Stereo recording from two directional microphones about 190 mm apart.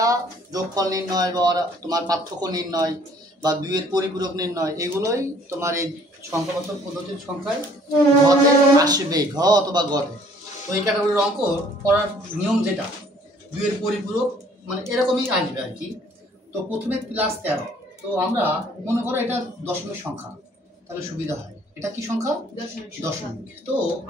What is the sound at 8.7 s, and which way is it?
Speech, 20° right (ahead or behind).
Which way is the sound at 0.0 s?
20° right (ahead or behind).